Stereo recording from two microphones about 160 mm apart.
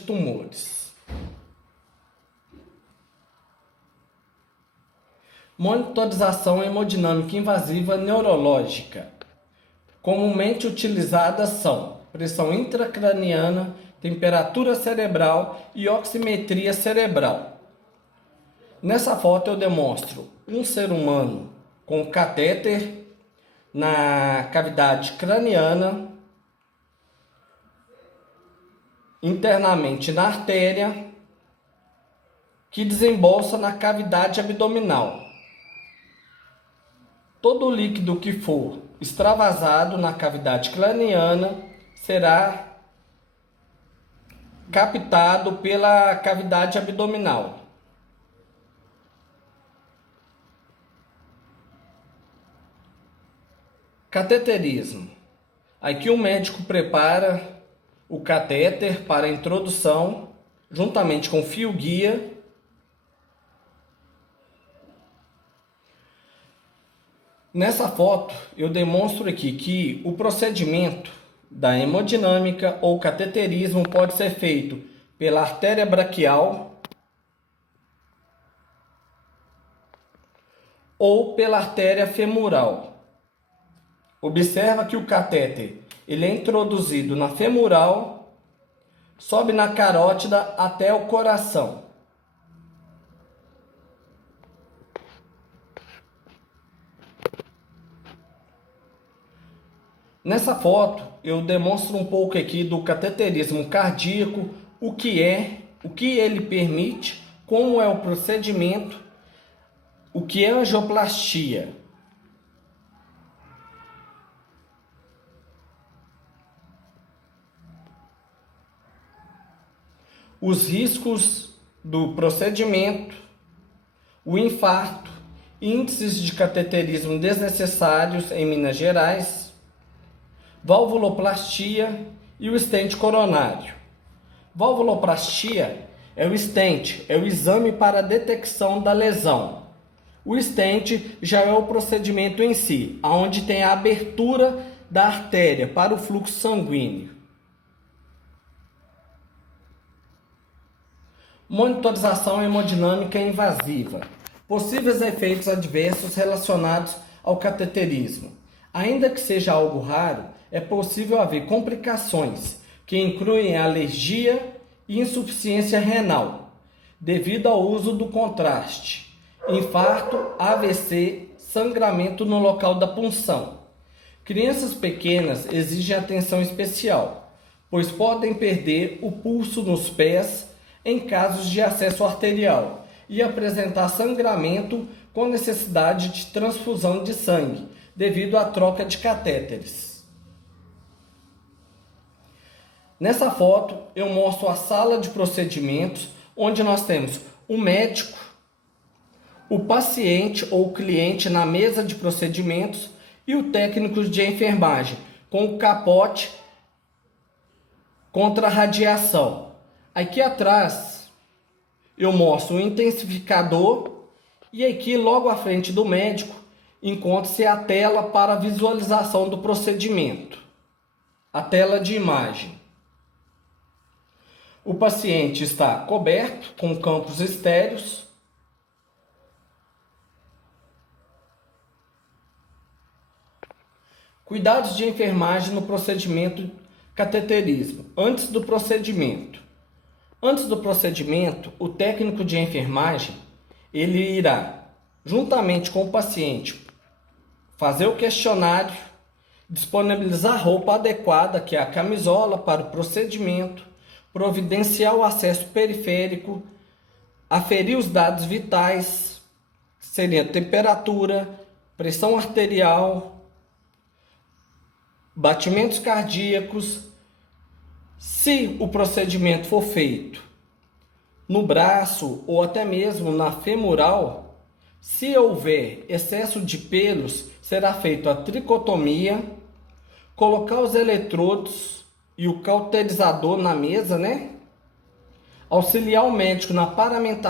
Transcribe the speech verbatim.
tumores. Monitorização hemodinâmica invasiva neurológica. Comumente utilizadas são pressão intracraniana, temperatura cerebral e oximetria cerebral. Nessa foto eu demonstro um ser humano com catéter na cavidade craniana, internamente na artéria, que desembolsa na cavidade abdominal. Todo o líquido que for extravasado na cavidade craniana será captado pela cavidade abdominal. Cateterismo. Aqui o médico prepara o catéter para a introdução, juntamente com fio guia. Nessa foto eu demonstro aqui que o procedimento da hemodinâmica ou cateterismo pode ser feito pela artéria braquial ou pela artéria femoral. Observa que o catéter ele é introduzido na femoral, sobe na carótida até o coração. Nessa foto eu demonstro um pouco aqui do cateterismo cardíaco, o que é, o que ele permite, como é o procedimento, o que é angioplastia. Os riscos do procedimento, o infarto, índices de cateterismo desnecessários em Minas Gerais, valvuloplastia e o stent coronário. Valvuloplastia é o stent, é o exame para a detecção da lesão. O stent já é o procedimento em si, onde tem a abertura da artéria para o fluxo sanguíneo. Monitorização hemodinâmica invasiva. Possíveis efeitos adversos relacionados ao cateterismo. Ainda que seja algo raro, é possível haver complicações que incluem alergia e insuficiência renal, devido ao uso do contraste, infarto, A V C, sangramento no local da punção. Crianças pequenas exigem atenção especial, pois podem perder o pulso nos pés em casos de acesso arterial e apresentar sangramento com necessidade de transfusão de sangue, devido à troca de catéteres. Nessa foto eu mostro a sala de procedimentos, onde nós temos o médico, o paciente ou cliente na mesa de procedimentos e o técnico de enfermagem com o capote contra a radiação. Aqui atrás eu mostro o intensificador e aqui logo à frente do médico encontra-se a tela para visualização do procedimento, a tela de imagem. O paciente está coberto com campos estéreos. Cuidados de enfermagem no procedimento cateterismo. Antes do procedimento. Antes do procedimento, o técnico de enfermagem, ele irá, juntamente com o paciente, fazer o questionário, disponibilizar a roupa adequada, que é a camisola, para o procedimento, providenciar o acesso periférico, aferir os dados vitais, seria temperatura, pressão arterial, batimentos cardíacos. Se o procedimento for feito no braço ou até mesmo na femoral, se houver excesso de pelos, será feita a tricotomia, colocar os eletrodos e o cauterizador na mesa, né? Auxiliar o médico na paramentação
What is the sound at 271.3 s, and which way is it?
A man's voice, 50° left (ahead or behind).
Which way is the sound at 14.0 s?
45° left (ahead or behind).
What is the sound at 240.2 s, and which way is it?
A man's voice, 45° left (ahead or behind).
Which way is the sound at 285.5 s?
50° left (ahead or behind).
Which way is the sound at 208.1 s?
50° left (ahead or behind).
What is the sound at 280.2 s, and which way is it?
A man's voice, 45° left (ahead or behind).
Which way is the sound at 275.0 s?
50° left (ahead or behind).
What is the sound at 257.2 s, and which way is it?
A man's voice, 50° left (ahead or behind).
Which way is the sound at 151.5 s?
45° left (ahead or behind).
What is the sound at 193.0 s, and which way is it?
Speech, 50° left (ahead or behind).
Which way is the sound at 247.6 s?
50° left (ahead or behind).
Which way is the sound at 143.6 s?
50° left (ahead or behind).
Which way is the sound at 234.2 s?
45° left (ahead or behind).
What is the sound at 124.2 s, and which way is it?
Speech, 40° left (ahead or behind).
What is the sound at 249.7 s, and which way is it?
A man's voice, 45° left (ahead or behind).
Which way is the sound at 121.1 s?
45° left (ahead or behind).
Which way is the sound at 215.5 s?
50° left (ahead or behind).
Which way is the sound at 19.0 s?
45° left (ahead or behind).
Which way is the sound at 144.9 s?
50° left (ahead or behind).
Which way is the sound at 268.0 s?
50° left (ahead or behind).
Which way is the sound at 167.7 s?
45° left (ahead or behind).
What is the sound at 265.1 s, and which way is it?
A man's voice, 50° left (ahead or behind).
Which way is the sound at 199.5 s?
50° left (ahead or behind).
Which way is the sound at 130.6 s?
40° left (ahead or behind).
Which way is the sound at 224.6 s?
45° left (ahead or behind).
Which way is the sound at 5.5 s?
45° left (ahead or behind).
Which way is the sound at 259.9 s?
50° left (ahead or behind).